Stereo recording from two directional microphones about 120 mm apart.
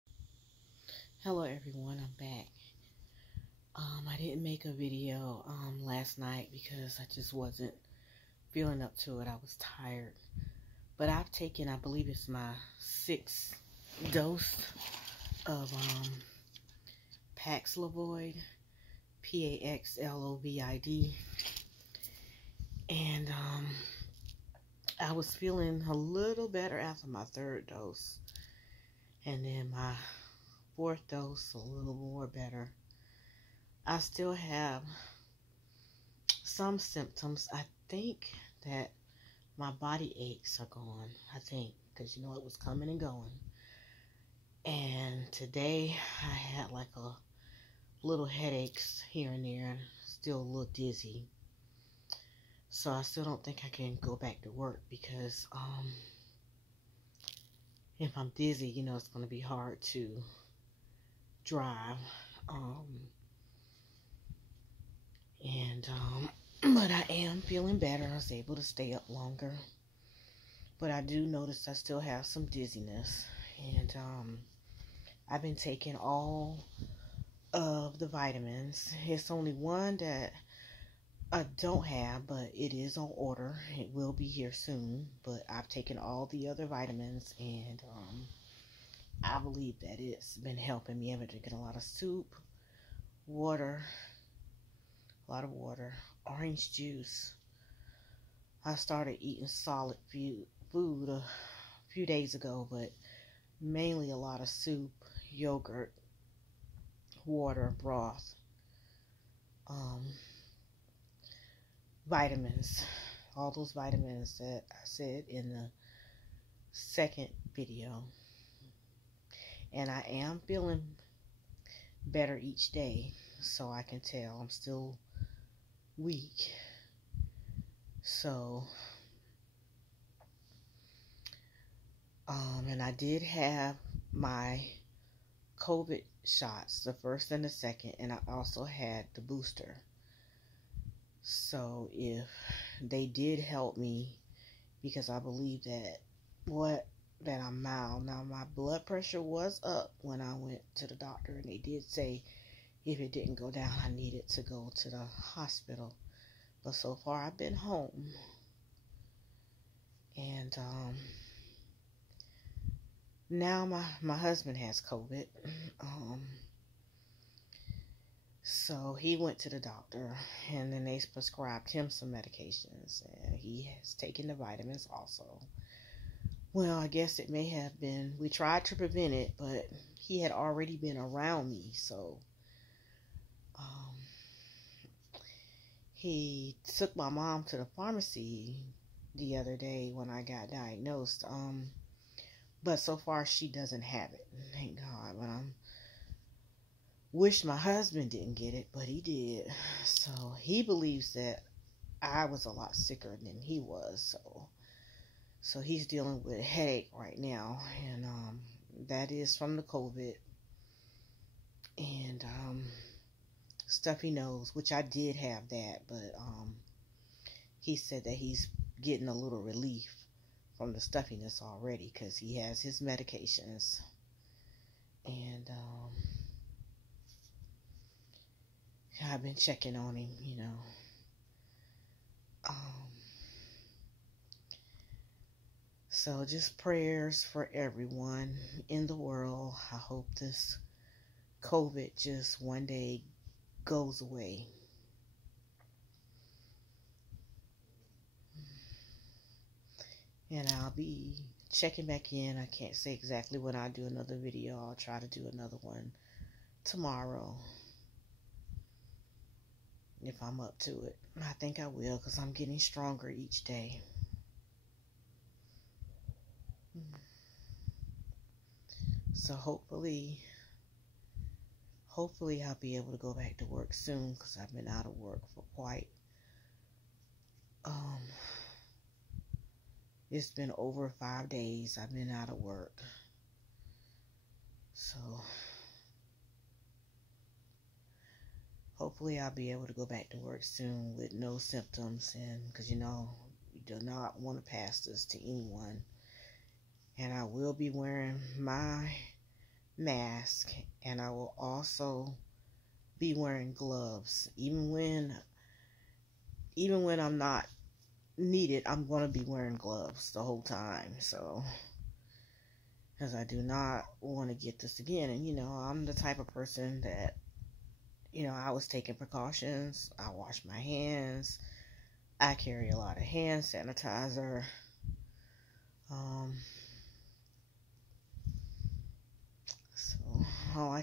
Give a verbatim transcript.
Hello everyone, I'm back. Um, I didn't make a video um, last night because I just wasn't feeling up to it. I was tired. But I've taken, I believe it's my sixth dose of um, Paxlovid, P A X L O V I D. And um, I was feeling a little better after my third dose. And then my fourth dose, a little more better. I still have some symptoms. I think that my body aches are gone. I think, because you know it was coming and going. And today I had like a little headaches here and there, still a little dizzy. So I still don't think I can go back to work because um, if I'm dizzy, you know, it's going to be hard to drive. Um, and, um, but I am feeling better. I was able to stay up longer. But I do notice I still have some dizziness. And, um, I've been taking all of the vitamins. It's only one that I don't have, but it is on order. It will be here soon. But I've taken all the other vitamins, and, um, I believe that it's been helping me. I've been drinking a lot of soup, water, a lot of water, orange juice. I started eating solid food a few days ago, but mainly a lot of soup, yogurt, water, broth, um, vitamins, all those vitamins that I said in the second video. And I am feeling better each day, so I can tell I'm still weak. So, um, and I did have my COVID shots, the first and the second, and I also had the booster. So if they did help me, because I believe that what that I'm mild. Now my blood pressure was up when I went to the doctor, and they did say if it didn't go down I needed to go to the hospital. But so far I've been home, and um, now my my husband has COVID. Um, So he went to the doctor, and then they prescribed him some medications, and he has taken the vitamins also. Well, I guess it may have been, we tried to prevent it, but he had already been around me, so um, he took my mom to the pharmacy the other day when I got diagnosed, um, but so far she doesn't have it, thank God. But I'm wish my husband didn't get it, but he did. So he believes that I was a lot sicker than he was. So, so he's dealing with a headache right now, and um, that is from the COVID and um, stuffy nose, which I did have that, but um, he said that he's getting a little relief from the stuffiness already because he has his medications. And um, I've been checking on him, you know. Um, so just prayers for everyone in the world. I hope this COVID just one day goes away. And I'll be checking back in. I can't say exactly when I do another video. I'll try to do another one tomorrow, if I'm up to it. I think I will, because I'm getting stronger each day. So hopefully, hopefully I'll be able to go back to work soon, because I've been out of work for quite, um, it's been over five days I've been out of work. So hopefully I'll be able to go back to work soon with no symptoms, and because, you know, you do not want to pass this to anyone. And I will be wearing my mask, and I will also be wearing gloves. Even when, even when I'm not needed, I'm going to be wearing gloves the whole time. So, because I do not want to get this again. And, you know, I'm the type of person that, you know, I was taking precautions. I wash my hands. I carry a lot of hand sanitizer. Um, so, all I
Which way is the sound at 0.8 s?
10° left (ahead or behind).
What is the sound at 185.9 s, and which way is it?
Speech, 25° left (ahead or behind).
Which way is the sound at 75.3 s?
20° left (ahead or behind).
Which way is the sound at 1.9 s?
10° left (ahead or behind).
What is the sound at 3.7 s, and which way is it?
Speech, 15° left (ahead or behind).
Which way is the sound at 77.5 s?
20° left (ahead or behind).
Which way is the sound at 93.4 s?
25° left (ahead or behind).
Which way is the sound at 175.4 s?
20° left (ahead or behind).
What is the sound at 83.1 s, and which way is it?
Speech, centre (ahead or behind).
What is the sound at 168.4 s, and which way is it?
Speech, 25° left (ahead or behind).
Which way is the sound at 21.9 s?
20° left (ahead or behind).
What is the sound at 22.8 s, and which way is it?
Speech, 15° left (ahead or behind).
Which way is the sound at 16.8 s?
20° left (ahead or behind).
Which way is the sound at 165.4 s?
30° left (ahead or behind).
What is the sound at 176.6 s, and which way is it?
Speech, 25° left (ahead or behind).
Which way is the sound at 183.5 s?
20° left (ahead or behind).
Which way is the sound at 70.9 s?
25° left (ahead or behind).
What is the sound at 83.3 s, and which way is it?
Speech, 25° left (ahead or behind).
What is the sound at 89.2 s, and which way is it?
Speech, 20° left (ahead or behind).